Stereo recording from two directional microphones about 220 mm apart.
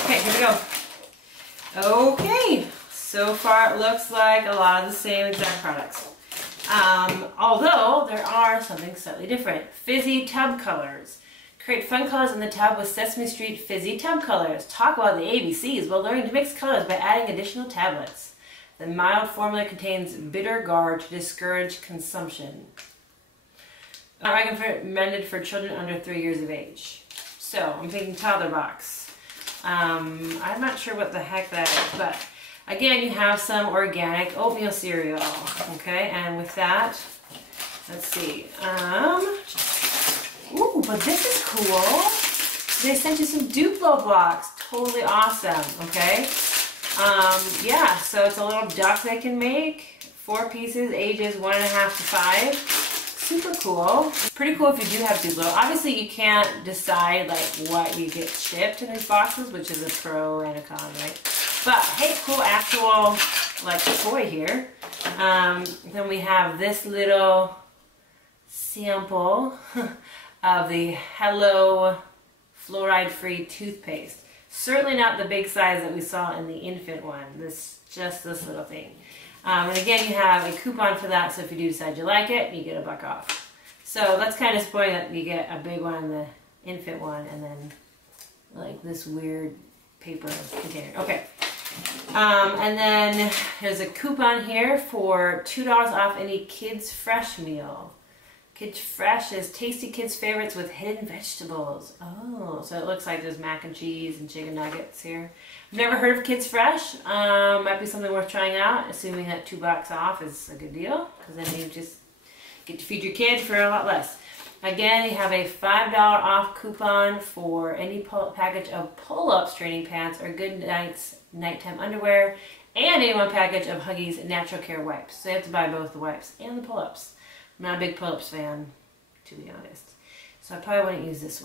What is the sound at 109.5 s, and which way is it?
Speech, 10° right (ahead or behind).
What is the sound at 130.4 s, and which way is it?
Speech, 10° right (ahead or behind).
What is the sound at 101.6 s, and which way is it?
Speech, 20° right (ahead or behind).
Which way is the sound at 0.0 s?
10° right (ahead or behind).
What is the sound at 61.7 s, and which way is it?
Cutlery, 5° right (ahead or behind).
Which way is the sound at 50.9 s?
5° right (ahead or behind).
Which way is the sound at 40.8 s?
5° right (ahead or behind).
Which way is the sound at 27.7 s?
10° right (ahead or behind).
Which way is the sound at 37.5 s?
5° right (ahead or behind).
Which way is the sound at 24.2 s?
10° right (ahead or behind).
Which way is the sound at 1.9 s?
10° right (ahead or behind).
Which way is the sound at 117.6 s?
10° right (ahead or behind).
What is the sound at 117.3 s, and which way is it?
Speech, 25° right (ahead or behind).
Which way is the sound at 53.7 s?
20° right (ahead or behind).